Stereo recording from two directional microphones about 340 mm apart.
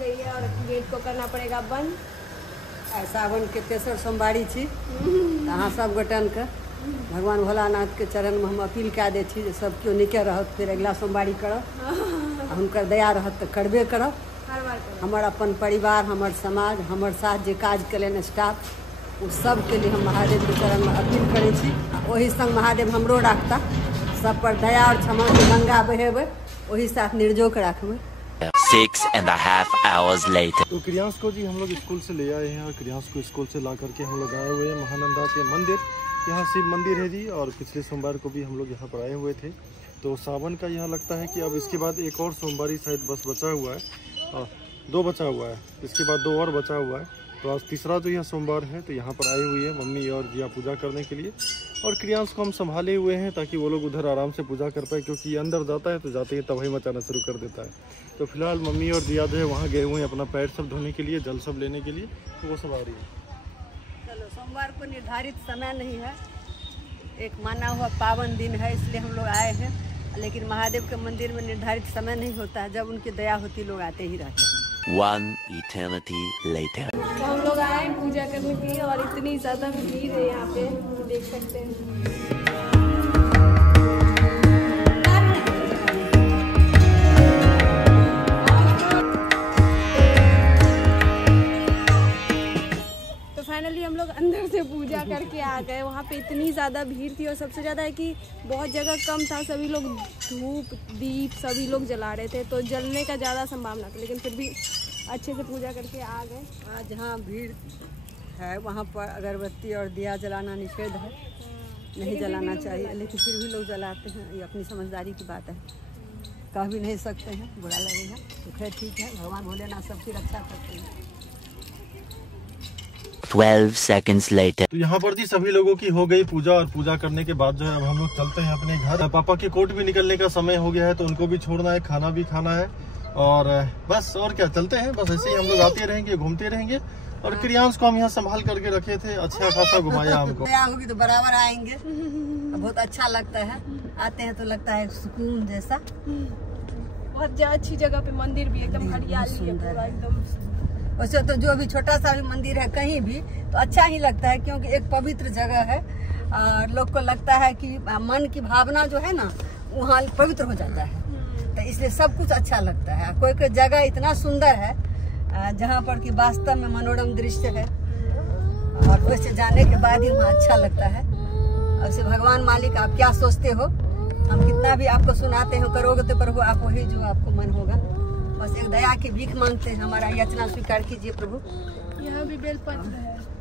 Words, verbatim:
और गेट को करना पड़ेगा बंद। सावन के तेसर सोमवारी छी, अहाँ सब गोटन के भगवान भोलानाथ के चरण में हम अपील कए दै छी जे सब केओ नीके रहत, फिर अगला सोमवारी करब, हुनकर दया रहत तऽ करबे करब। हमर अपन परिवार, हमर समाज, हमर साथ जे काज कयलनि स्टाफ, ओ सबके लिए हम महादेव के चरण में अपील करै छी। ओहि संग महादेव हमरो राखता, सब पर दया और क्षमा के गंगा बहेबै, वही साथ निर्जोक रखबै। Six and a half hours later. तो क्रियांश को जी हम लोग स्कूल से ले आए हैं और क्रियांश को स्कूल से ला करके हम लोग आए हुए हैं महानंदा के मंदिर। यहाँ शिव मंदिर है जी, और पिछले सोमवार को भी हम लोग यहाँ पर आए हुए थे। तो सावन का यहाँ लगता है कि अब इसके बाद एक और सोमवारी शायद बस बचा हुआ है, और दो बचा हुआ है, इसके बाद दो और बचा हुआ है। तो आज तीसरा जो यहाँ सोमवार है, तो यहाँ पर आई हुई है मम्मी और जिया पूजा करने के लिए, और क्रियांश को हम संभाले हुए हैं ताकि वो लोग उधर आराम से पूजा कर पाए, क्योंकि अंदर जाता है तो जाते ही तबाही मचाना शुरू कर देता है। तो फिलहाल मम्मी और जिया जो है वहाँ गए हुए हैं अपना पैर सब धोने के लिए, जल सब लेने के लिए, तो वो सब आ रही है। चलो, सोमवार को निर्धारित समय नहीं है, एक माना हुआ पावन दिन है, इसलिए हम लोग आए हैं। लेकिन महादेव के मंदिर में निर्धारित समय नहीं होता है, जब उनकी दया होती लोग आते ही रहते हैं। One eternity later. तो हम लोग आए पूजा करने के लिए, और इतनी ज़्यादा भीड़ है यहाँ पे, देख सकते हैं। तो फाइनली हम लोग अंदर से पूजा करके आ गए। वहाँ पे इतनी ज़्यादा भीड़ थी, और सबसे ज़्यादा है कि बहुत जगह कम था, सभी लोग धूप दीप सभी लोग जला रहे थे, तो जलने का ज़्यादा संभावना था, लेकिन फिर भी अच्छे से पूजा करके आ गए। आज जहाँ भीड़ है वहाँ पर अगरबत्ती और दिया जलाना निषेध है, नहीं जलाना चाहिए, लेकिन फिर भी लोग जलाते हैं, ये अपनी समझदारी की बात है, कह भी नहीं सकते हैं, बुरा लगेगा। तो खैर ठीक है, भगवान भोलेनाथ सबकी रक्षा करते हैं। Twelve seconds later. तो यहाँ पर जी सभी लोगों की हो गई पूजा, और पूजा करने के बाद जो है अब हम लोग चलते हैं अपने घर। पापा के कोर्ट भी निकलने का समय हो गया है, तो उनको भी छोड़ना है, खाना भी खाना है, और बस और क्या, चलते हैं। बस ऐसे ही हम लोग आते रहेंगे, घूमते रहेंगे, और क्रियांश को हम यहाँ संभाल करके रखे थे, अच्छा खासा घुमाया हमको। होगी तो बराबर आएंगे, बहुत अच्छा लगता है, आते हैं तो लगता है सुकून जैसा। बहुत अच्छी जगह पे मंदिर भी एकदम हरियाली है पूरा एकदम। वैसे तो जो भी छोटा सा भी मंदिर है कहीं भी तो अच्छा ही लगता है, क्योंकि एक पवित्र जगह है, और लोग को लगता है कि मन की भावना जो है ना वहाँ पवित्र हो जाता है, तो इसलिए सब कुछ अच्छा लगता है। कोई कोई जगह इतना सुंदर है जहाँ पर कि वास्तव में मनोरम दृश्य है, और वैसे जाने के बाद ही वहाँ अच्छा लगता है। वैसे भगवान मालिक आप क्या सोचते हो, हम कितना भी आपको सुनाते हो करोगे तो प्रभु आप वही जो आपको मन होगा। बस एक दया की भीख मांगते हैं, हमारा याचना स्वीकार कीजिए प्रभु। यहाँ भी बेलपत्र है।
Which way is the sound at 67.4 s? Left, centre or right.
Centre.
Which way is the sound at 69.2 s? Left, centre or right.
Centre.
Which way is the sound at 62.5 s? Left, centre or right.
Left.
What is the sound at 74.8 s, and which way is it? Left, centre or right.
A woman's voice, centre.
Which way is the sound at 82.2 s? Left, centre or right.
Centre.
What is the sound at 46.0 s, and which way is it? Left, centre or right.
Speech, centre.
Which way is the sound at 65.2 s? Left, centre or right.
Centre.